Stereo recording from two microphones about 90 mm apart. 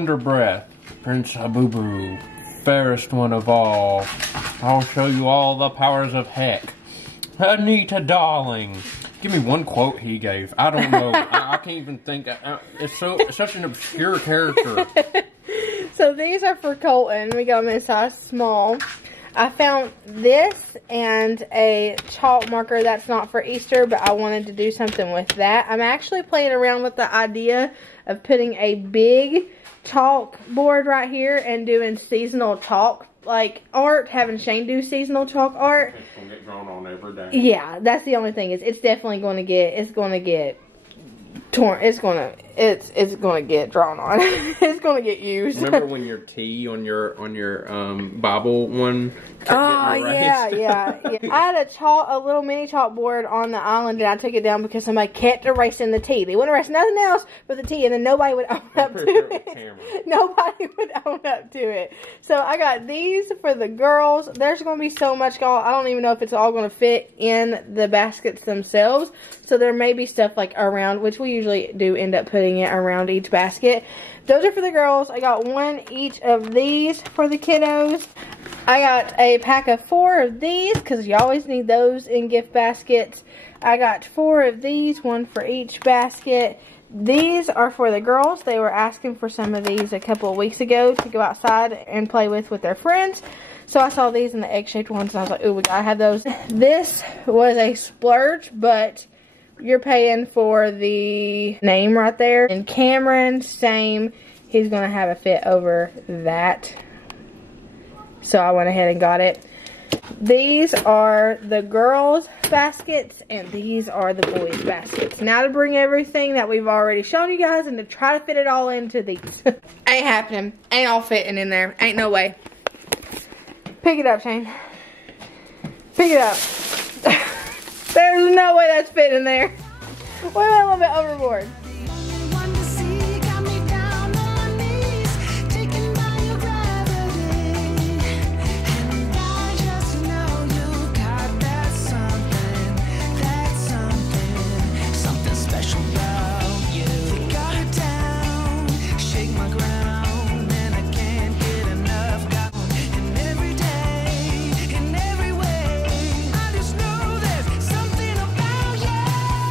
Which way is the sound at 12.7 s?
20° left (ahead or behind).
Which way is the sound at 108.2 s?
20° left (ahead or behind).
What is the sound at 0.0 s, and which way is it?
Speech, 30° left (ahead or behind).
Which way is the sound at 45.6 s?
20° left (ahead or behind).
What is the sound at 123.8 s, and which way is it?
Speech, 20° left (ahead or behind).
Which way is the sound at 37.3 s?
20° left (ahead or behind).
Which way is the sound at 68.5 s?
20° left (ahead or behind).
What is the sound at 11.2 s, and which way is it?
A woman's voice, 30° left (ahead or behind).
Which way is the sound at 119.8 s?
5° left (ahead or behind).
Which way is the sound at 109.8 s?
20° left (ahead or behind).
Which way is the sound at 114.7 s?
25° left (ahead or behind).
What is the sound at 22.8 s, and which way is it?
A woman's voice, 20° left (ahead or behind).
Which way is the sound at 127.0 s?
20° left (ahead or behind).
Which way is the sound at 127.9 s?
20° left (ahead or behind).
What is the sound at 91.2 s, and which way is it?
Speech, 20° left (ahead or behind).